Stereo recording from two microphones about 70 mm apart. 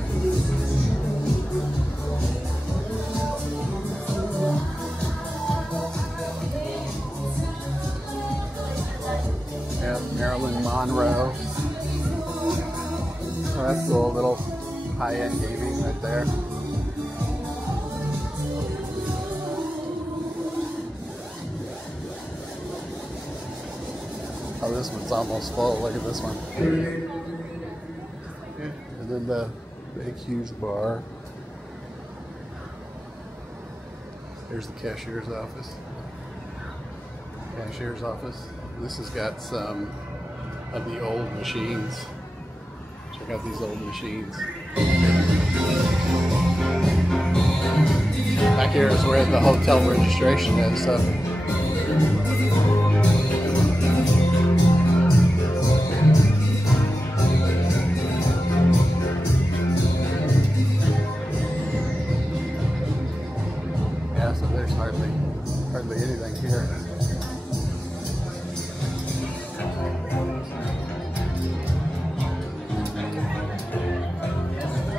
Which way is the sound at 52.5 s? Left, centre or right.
Left.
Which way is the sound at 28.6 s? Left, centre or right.
Centre.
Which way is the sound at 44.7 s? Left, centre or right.
Centre.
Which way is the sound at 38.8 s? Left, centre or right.
Centre.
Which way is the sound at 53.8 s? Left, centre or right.
Left.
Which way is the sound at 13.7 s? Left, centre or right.
Centre.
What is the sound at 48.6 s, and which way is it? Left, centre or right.
Speech, centre.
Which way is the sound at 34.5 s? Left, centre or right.
Centre.